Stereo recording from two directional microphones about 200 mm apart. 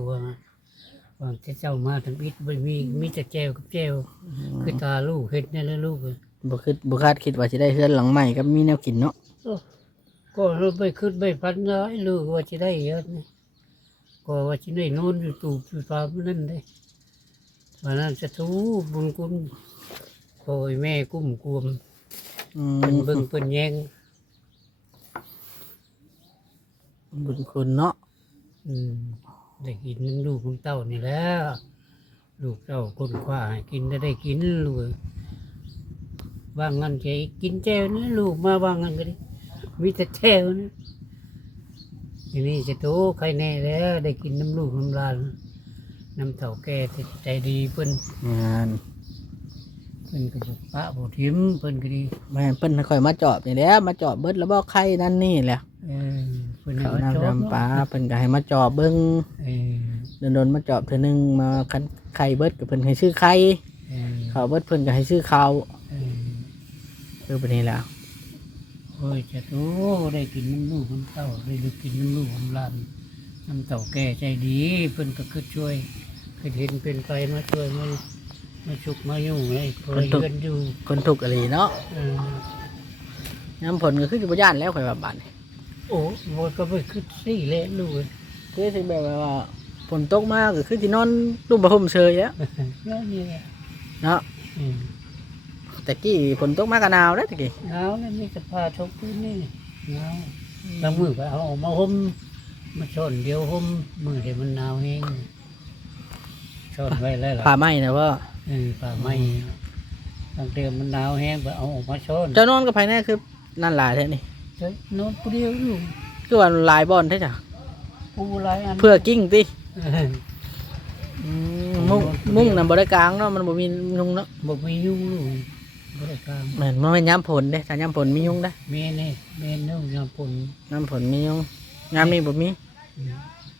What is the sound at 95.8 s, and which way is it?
Speech, 20° right (ahead or behind).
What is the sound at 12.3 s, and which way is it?
Speech, 15° right (ahead or behind).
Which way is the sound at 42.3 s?
10° right (ahead or behind).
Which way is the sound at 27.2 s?
10° right (ahead or behind).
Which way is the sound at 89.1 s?
30° right (ahead or behind).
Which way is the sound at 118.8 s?
25° right (ahead or behind).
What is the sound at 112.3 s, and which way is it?
Speech, 25° right (ahead or behind).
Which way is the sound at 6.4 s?
5° left (ahead or behind).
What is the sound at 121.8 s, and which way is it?
Speech, 25° right (ahead or behind).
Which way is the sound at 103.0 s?
Centre (ahead or behind).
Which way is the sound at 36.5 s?
Centre (ahead or behind).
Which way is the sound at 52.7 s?
20° left (ahead or behind).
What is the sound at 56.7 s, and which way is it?
Speech, 10° left (ahead or behind).